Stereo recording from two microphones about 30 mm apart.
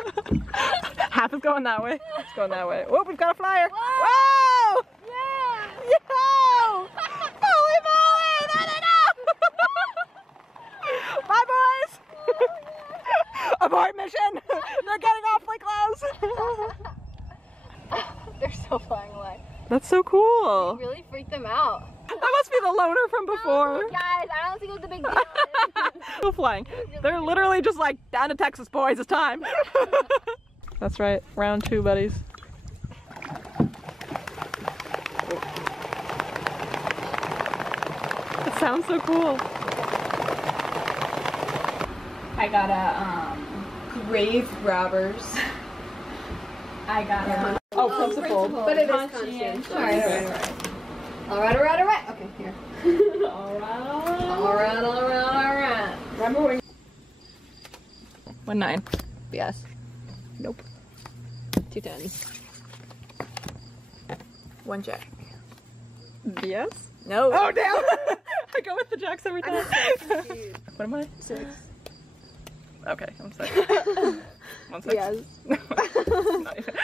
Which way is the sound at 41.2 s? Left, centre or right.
Centre.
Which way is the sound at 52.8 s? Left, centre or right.
Centre.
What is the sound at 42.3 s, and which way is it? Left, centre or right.
Speech, centre.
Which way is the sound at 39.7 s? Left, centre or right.
Centre.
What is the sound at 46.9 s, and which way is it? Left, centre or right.
A woman's voice, centre.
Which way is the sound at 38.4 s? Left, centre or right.
Centre.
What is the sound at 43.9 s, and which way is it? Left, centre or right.
A woman's voice, left.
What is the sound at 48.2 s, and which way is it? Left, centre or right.
A woman's voice, centre.